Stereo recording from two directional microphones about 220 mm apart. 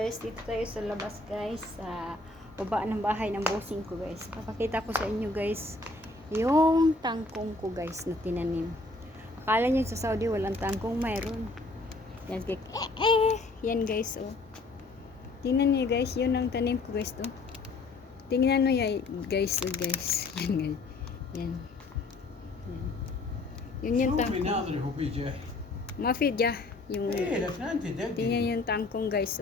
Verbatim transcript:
Guys, dito tayo sa labas guys, sa baba ng bahay ng bossing ko guys. Papakita ko sa inyo guys yung tangkong ko guys na tinanim. Akala nyo sa Saudi walang tangkong, mayroon. Yan guys, eh, eh. Yan guys, oh. Tingnan nyo guys, yun ang tanim ko guys to. Tingnan nyo yan guys, oh guys. Yan guys. Yan. Yan. Yun yung tangkong. Mafid ya. Yung tingnan yung tangkong guys.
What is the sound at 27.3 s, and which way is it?
Speech, 5° right (ahead or behind).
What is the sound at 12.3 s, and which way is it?
Speech, 10° left (ahead or behind).